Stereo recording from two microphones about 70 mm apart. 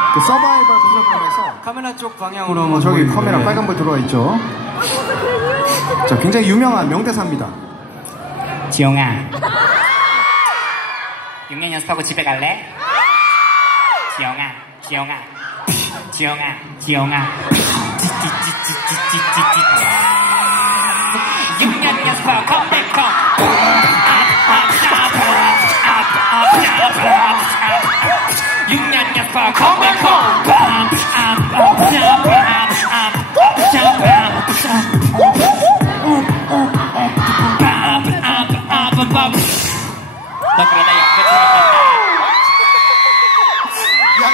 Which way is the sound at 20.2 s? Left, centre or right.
Left.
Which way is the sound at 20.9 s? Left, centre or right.
Right.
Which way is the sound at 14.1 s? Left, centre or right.
Right.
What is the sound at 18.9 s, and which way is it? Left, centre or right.
A man's voice, right.